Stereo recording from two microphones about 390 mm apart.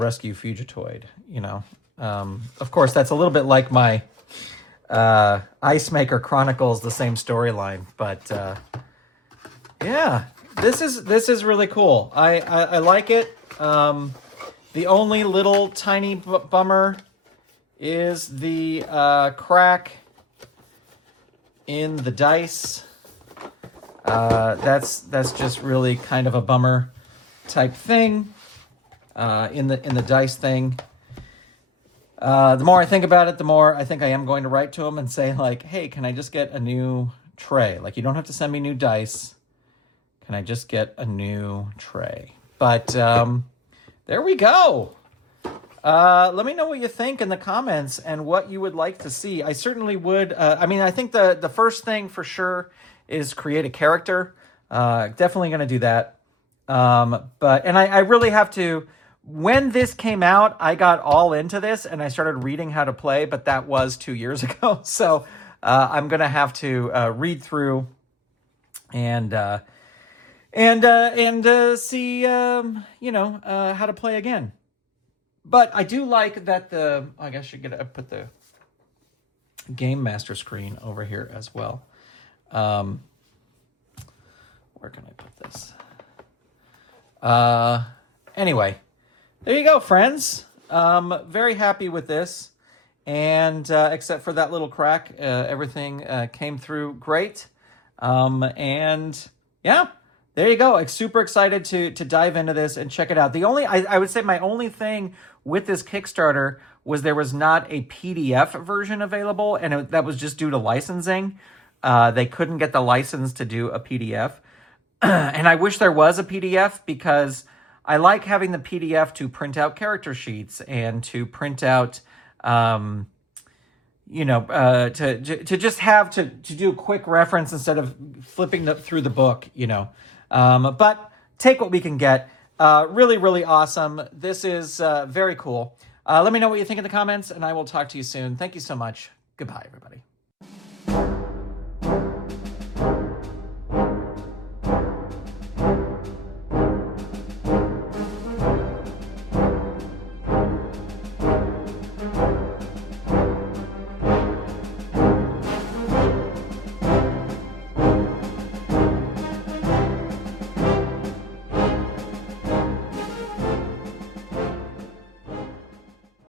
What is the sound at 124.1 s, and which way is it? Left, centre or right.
Speech, centre.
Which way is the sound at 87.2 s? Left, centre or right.
Centre.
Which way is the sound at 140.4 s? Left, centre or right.
Centre.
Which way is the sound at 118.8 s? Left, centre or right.
Centre.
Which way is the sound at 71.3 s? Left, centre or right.
Centre.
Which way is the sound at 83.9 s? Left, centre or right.
Centre.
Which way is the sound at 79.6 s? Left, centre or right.
Centre.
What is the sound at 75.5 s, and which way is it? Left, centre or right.
Speech, centre.